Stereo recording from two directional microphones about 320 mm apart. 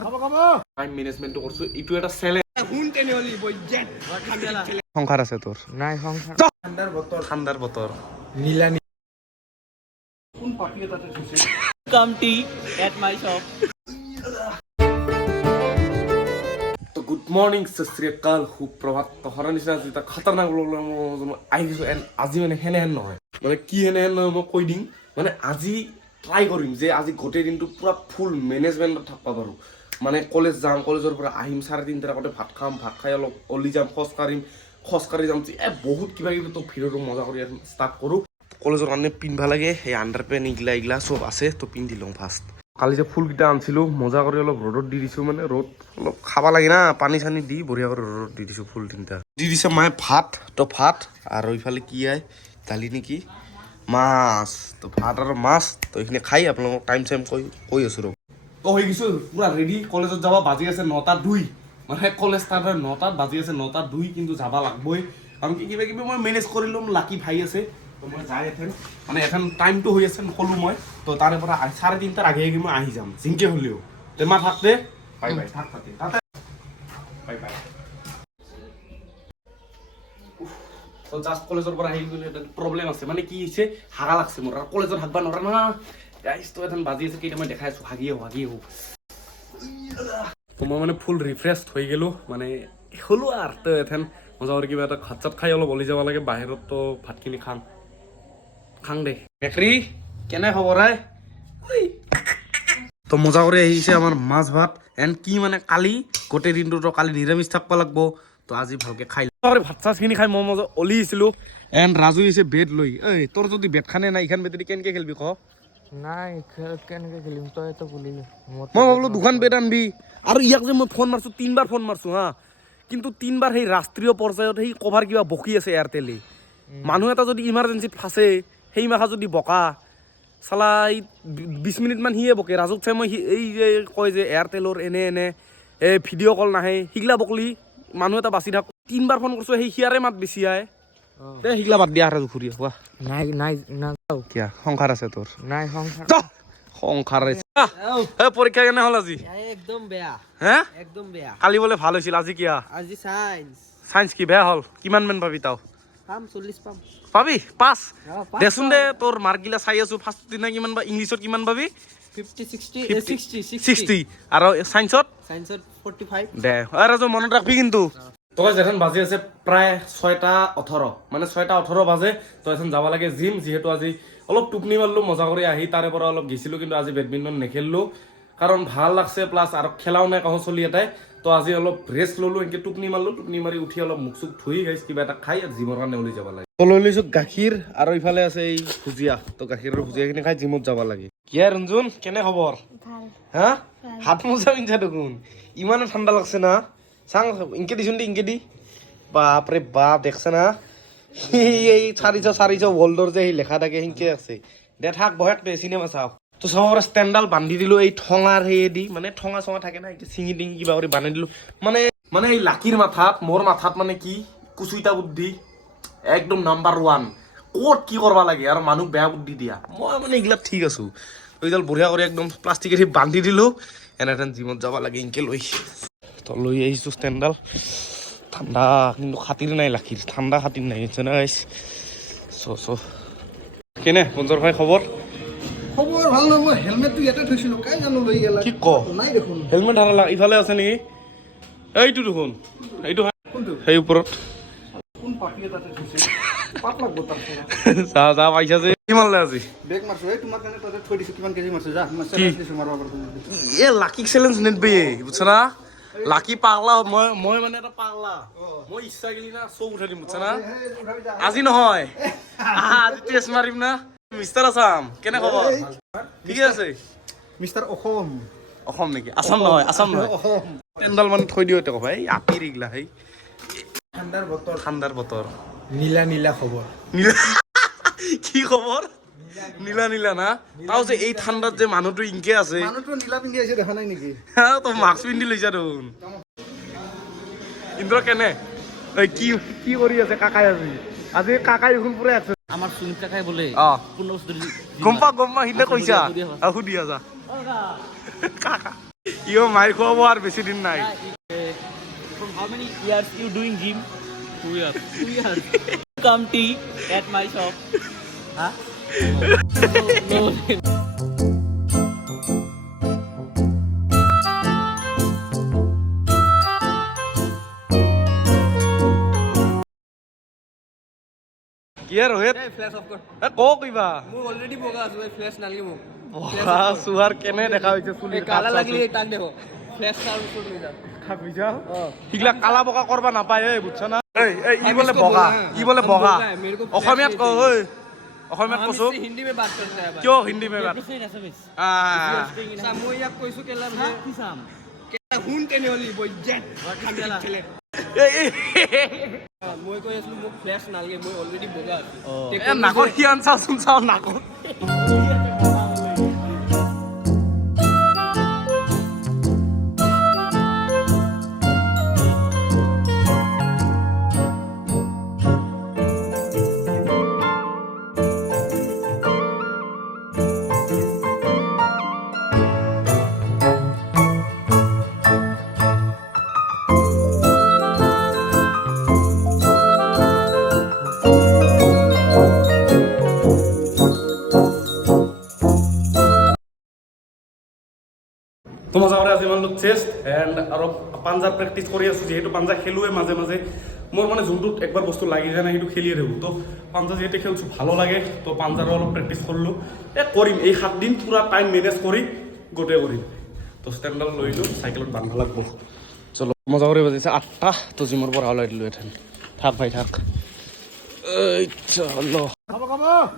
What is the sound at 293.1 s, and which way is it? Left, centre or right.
A man's voice, centre.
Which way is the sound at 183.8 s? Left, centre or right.
Centre.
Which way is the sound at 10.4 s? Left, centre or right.
Centre.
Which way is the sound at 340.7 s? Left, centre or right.
Centre.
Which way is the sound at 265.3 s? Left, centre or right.
Right.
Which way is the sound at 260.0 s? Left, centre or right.
Centre.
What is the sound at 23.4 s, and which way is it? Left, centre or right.
Speech, left.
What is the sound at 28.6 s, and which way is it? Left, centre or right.
Speech, centre.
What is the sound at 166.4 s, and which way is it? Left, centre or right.
Speech, centre.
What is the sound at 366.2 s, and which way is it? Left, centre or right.
Music, centre.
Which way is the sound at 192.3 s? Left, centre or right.
Centre.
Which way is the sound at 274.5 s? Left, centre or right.
Centre.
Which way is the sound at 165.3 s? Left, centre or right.
Centre.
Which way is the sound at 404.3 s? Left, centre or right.
Centre.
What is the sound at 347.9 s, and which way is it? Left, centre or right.
A man's voice, centre.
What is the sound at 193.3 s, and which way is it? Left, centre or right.
A man's voice, centre.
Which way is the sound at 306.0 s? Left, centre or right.
Centre.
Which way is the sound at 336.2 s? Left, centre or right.
Centre.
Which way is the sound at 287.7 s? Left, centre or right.
Centre.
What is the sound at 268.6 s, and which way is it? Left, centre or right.
Speech, centre.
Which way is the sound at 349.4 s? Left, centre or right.
Centre.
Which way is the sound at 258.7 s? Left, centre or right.
Centre.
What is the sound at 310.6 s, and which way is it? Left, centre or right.
Music, centre.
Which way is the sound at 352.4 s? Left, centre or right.
Centre.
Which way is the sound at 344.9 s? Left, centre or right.
Right.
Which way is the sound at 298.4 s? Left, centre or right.
Centre.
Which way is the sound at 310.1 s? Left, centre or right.
Centre.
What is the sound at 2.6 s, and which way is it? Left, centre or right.
Speech, right.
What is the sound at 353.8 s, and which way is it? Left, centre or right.
A woman's voice, right.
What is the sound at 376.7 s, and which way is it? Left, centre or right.
Music, centre.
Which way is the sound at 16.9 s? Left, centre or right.
Centre.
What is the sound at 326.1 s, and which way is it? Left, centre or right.
A man's voice, centre.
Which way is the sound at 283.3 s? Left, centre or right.
Right.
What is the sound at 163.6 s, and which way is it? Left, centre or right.
A man's voice, centre.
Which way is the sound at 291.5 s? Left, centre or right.
Centre.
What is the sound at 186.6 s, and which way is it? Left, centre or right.
A man's voice, centre.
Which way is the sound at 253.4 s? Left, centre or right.
Centre.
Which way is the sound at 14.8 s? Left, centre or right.
Centre.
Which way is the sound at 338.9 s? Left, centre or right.
Right.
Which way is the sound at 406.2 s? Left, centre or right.
Centre.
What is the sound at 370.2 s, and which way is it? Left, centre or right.
Jingle bell, centre.